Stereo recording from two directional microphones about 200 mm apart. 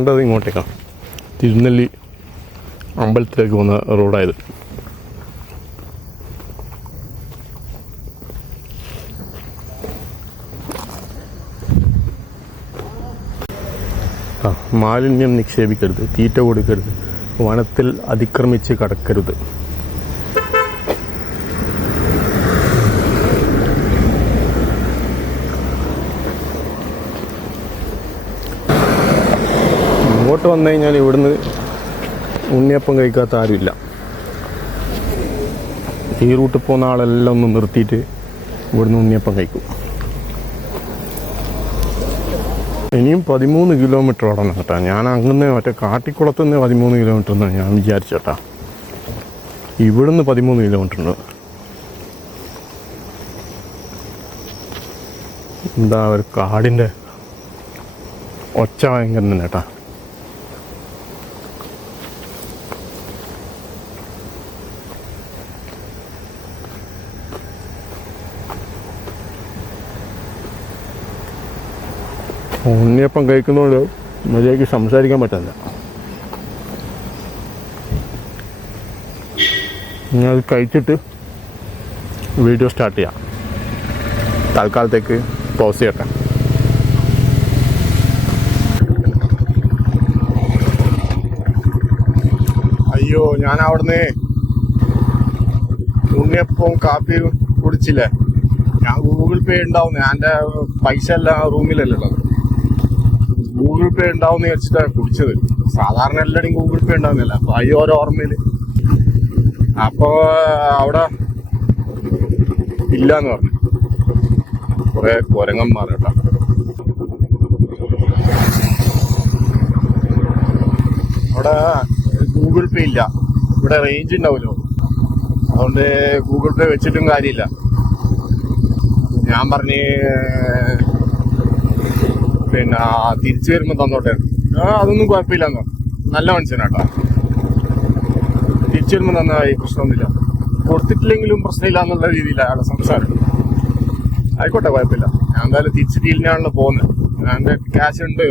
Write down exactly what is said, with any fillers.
അത് ഇങ്ങോട്ടേക്കാണ് തിരുനെല്ലി അമ്പലത്തിലേക്ക് പോകുന്ന റോഡായത്. ആ മാലിന്യം നിക്ഷേപിക്കരുത്, തീറ്റ കൊടുക്കരുത്, വനത്തിൽ അതിക്രമിച്ച് കടക്കരുത്. ഇങ്ങോട്ട് വന്നു കഴിഞ്ഞാൽ ഇവിടുന്ന് ഉണ്ണിയപ്പം കഴിക്കാത്ത ആരുമില്ല. ഈ റൂട്ടിൽ പോകുന്ന ആളെല്ലാം ഒന്ന് നിർത്തിയിട്ട് ഇവിടുന്ന് ഉണ്ണിയപ്പം കഴിക്കും. ഇനിയും പതിമൂന്ന് കിലോമീറ്റർ ഓടണം കേട്ടോ. ഞാൻ അങ്ങനെ മറ്റേ കാട്ടിക്കുളത്തുനിന്ന് പതിമൂന്ന് കിലോമീറ്റർ എന്നാണ് ഞാൻ വിചാരിച്ചേട്ടാ. ഇവിടുന്ന് പതിമൂന്ന് കിലോമീറ്റർ ഉണ്ട്. എന്താ ഒരു കാടിൻ്റെ ഒച്ച ഭയങ്കര തന്നെ കേട്ടാ. ഉണ്ണിയപ്പം കഴിക്കുന്നതുകൊണ്ട് മര്യാദയ്ക്ക് സംസാരിക്കാൻ പറ്റില്ല. ഇനി അത് കഴിച്ചിട്ട് വീഡിയോ സ്റ്റാർട്ട് ചെയ്യാം. തൽക്കാലത്തേക്ക് പോസ് ചെയ്യട്ടെ. അയ്യോ, ഞാൻ അവിടുന്ന് ഉണ്ണിയപ്പവും കാപ്പിയും കുടിച്ചില്ലേ. ഞാൻ ഗൂഗിൾ പേ ഉണ്ടാവും, എൻ്റെ പൈസ എല്ലാം റൂമിലല്ലേ ഉള്ളത്. ഗൂഗിൾ പേ ഉണ്ടാവും വിചാരിച്ചിട്ടാണ് കുടിച്ചത്. സാധാരണ എല്ലാവരും ഗൂഗിൾ പേ ഉണ്ടാവുന്നില്ല. അപ്പൊ അയ്യോ ഓരോ ഓർമ്മയില് അപ്പൊ അവിടെ ഇല്ലാന്ന് പറഞ്ഞു. കുറെ കുരങ്ങന്മാർ കേട്ടോ. അവിടെ ഗൂഗിൾ പേ ഇല്ല. ഇവിടെ റേഞ്ച് ഉണ്ടാവുമല്ലോ, അതുകൊണ്ട് ഗൂഗിൾ പേ വെച്ചിട്ടും കാര്യമില്ല. ഞാൻ പറഞ്ഞ് പിന്നെ തിരിച്ചു വരുമ്പോൾ തന്നോട്ടെ. ആ അതൊന്നും കുഴപ്പമില്ലെന്നോ, നല്ല മനുഷ്യനാട്ടോ. തിരിച്ചു വരുമ്പോൾ തന്നായി, പ്രശ്നമൊന്നുമില്ല. കൊടുത്തിട്ടില്ലെങ്കിലും പ്രശ്നമില്ല എന്നുള്ള രീതിയിലാണ് അയാളെ സംസാരം. ആയിക്കോട്ടെ, കുഴപ്പമില്ല. ഞാൻ എന്തായാലും തിരിച്ച് ഡീലിനാണല്ലോ പോകുന്നത്. ഞാൻ ക്യാഷ് ഉണ്ട്.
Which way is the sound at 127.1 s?
10° left (ahead or behind).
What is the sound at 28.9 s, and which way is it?
Vehicle, 55° left (ahead or behind).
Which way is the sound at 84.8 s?
5° left (ahead or behind).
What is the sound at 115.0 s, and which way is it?
Speech, centre (ahead or behind).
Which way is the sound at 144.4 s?
15° left (ahead or behind).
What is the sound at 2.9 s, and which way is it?
Speech, 5° right (ahead or behind).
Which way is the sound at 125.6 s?
20° left (ahead or behind).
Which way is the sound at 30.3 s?
5° right (ahead or behind).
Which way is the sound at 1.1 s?
Centre (ahead or behind).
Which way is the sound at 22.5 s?
70° left (ahead or behind).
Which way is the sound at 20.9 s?
5° right (ahead or behind).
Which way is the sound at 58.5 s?
Centre (ahead or behind).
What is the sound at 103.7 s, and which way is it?
Speech, 10° left (ahead or behind).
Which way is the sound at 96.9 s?
15° left (ahead or behind).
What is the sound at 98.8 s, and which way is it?
Speech, 15° left (ahead or behind).